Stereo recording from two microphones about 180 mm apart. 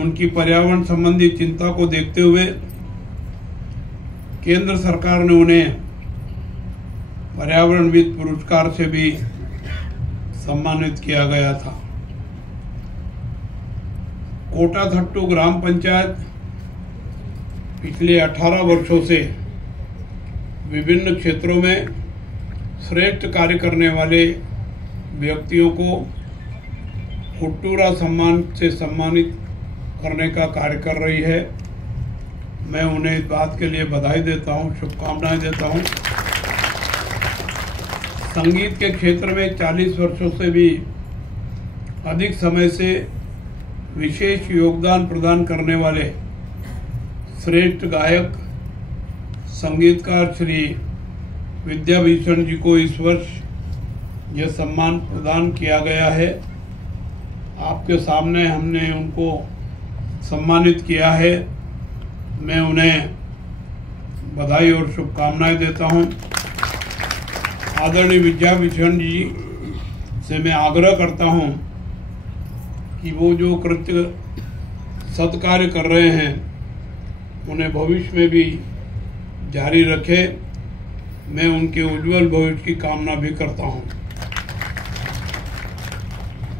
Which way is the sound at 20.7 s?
55° right (ahead or behind).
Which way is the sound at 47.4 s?
55° right (ahead or behind).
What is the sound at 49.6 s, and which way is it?
A man's voice, 55° right (ahead or behind).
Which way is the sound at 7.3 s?
55° right (ahead or behind).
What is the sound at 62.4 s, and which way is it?
A man's voice, 55° right (ahead or behind).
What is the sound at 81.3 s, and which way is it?
Speech, 60° right (ahead or behind).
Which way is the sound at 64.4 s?
55° right (ahead or behind).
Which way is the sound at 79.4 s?
60° right (ahead or behind).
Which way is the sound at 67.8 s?
45° right (ahead or behind).